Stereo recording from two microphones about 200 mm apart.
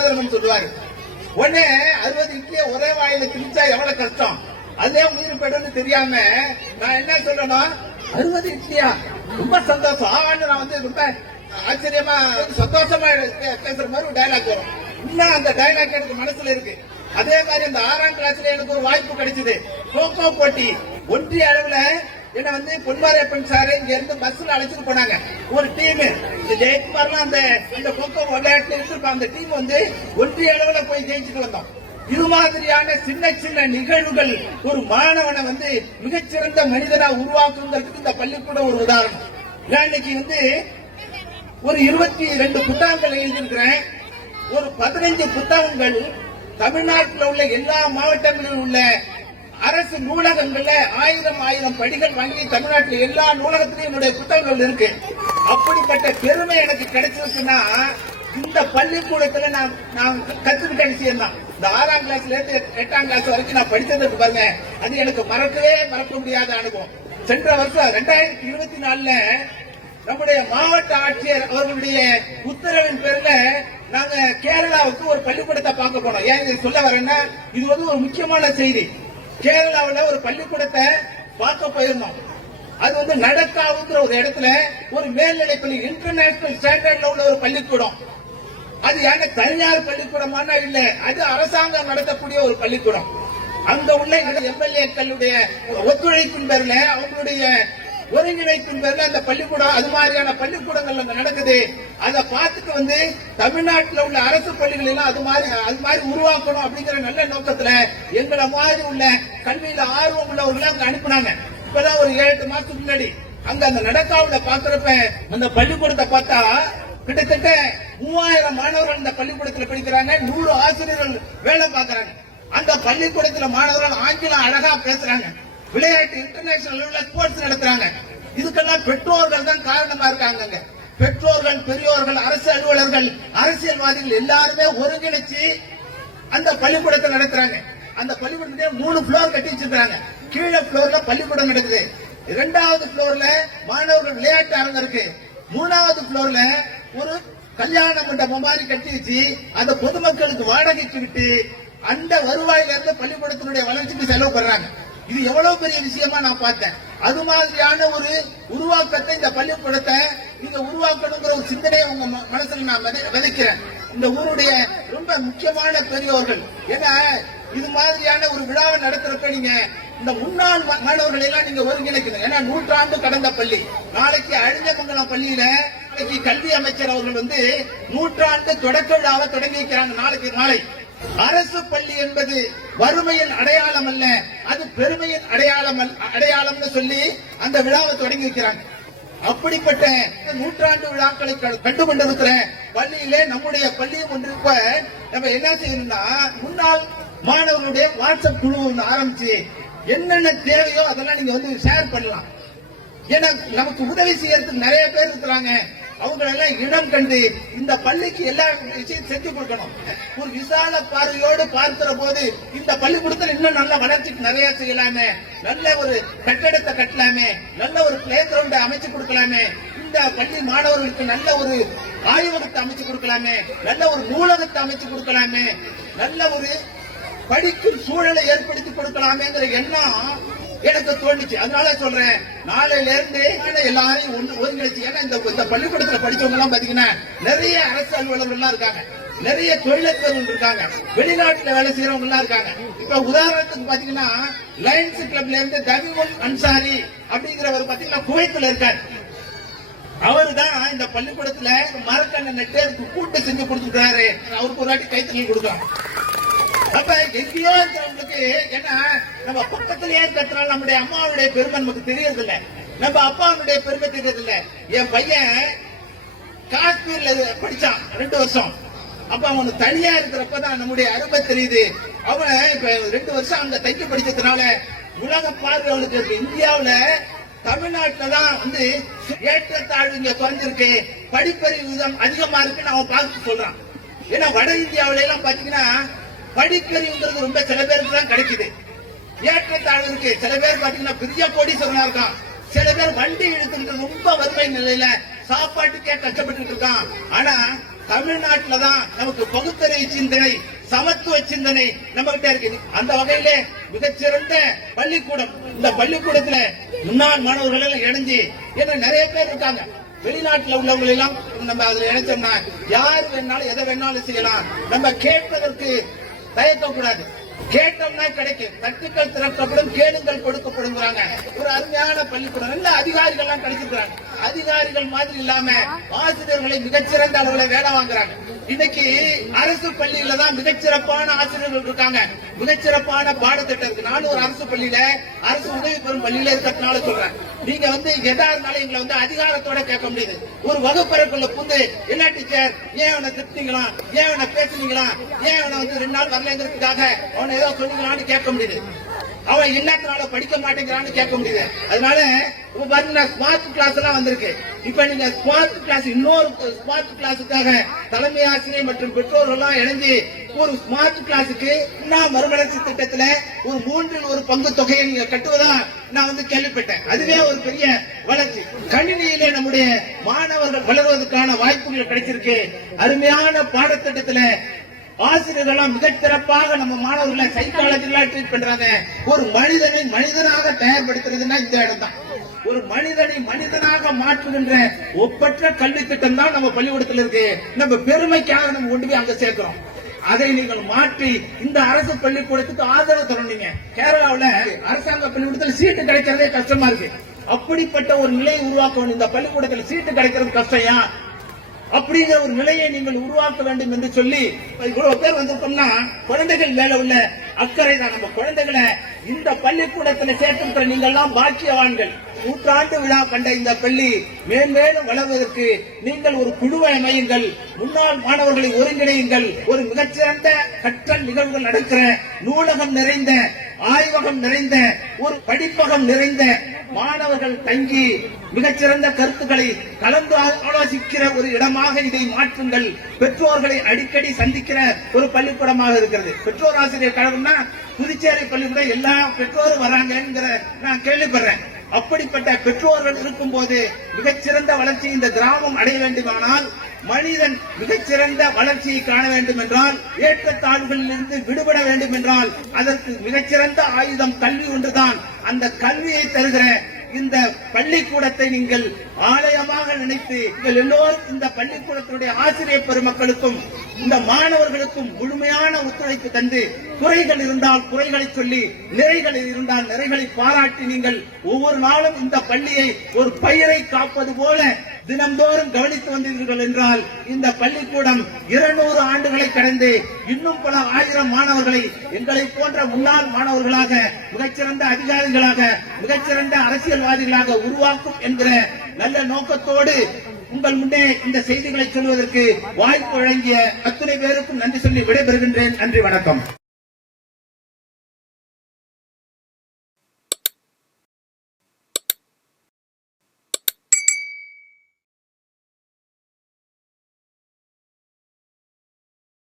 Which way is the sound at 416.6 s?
50° left (ahead or behind).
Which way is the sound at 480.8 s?
55° left (ahead or behind).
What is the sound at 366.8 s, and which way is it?
A man's voice, 55° left (ahead or behind).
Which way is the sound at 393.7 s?
50° left (ahead or behind).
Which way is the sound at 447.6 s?
55° left (ahead or behind).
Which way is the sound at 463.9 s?
50° left (ahead or behind).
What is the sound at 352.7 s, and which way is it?
A man's voice, 55° left (ahead or behind).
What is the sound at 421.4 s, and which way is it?
A man's voice, 50° left (ahead or behind).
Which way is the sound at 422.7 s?
35° left (ahead or behind).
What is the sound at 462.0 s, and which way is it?
A man's voice, 55° left (ahead or behind).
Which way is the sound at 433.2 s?
55° left (ahead or behind).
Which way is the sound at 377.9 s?
55° left (ahead or behind).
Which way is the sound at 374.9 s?
50° left (ahead or behind).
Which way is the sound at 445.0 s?
55° left (ahead or behind).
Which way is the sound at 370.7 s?
50° left (ahead or behind).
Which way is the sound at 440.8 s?
55° left (ahead or behind).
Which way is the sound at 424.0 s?
55° left (ahead or behind).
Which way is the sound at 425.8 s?
50° left (ahead or behind).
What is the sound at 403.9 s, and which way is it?
A man's voice, 50° left (ahead or behind).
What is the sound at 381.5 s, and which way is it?
A man's voice, 55° left (ahead or behind).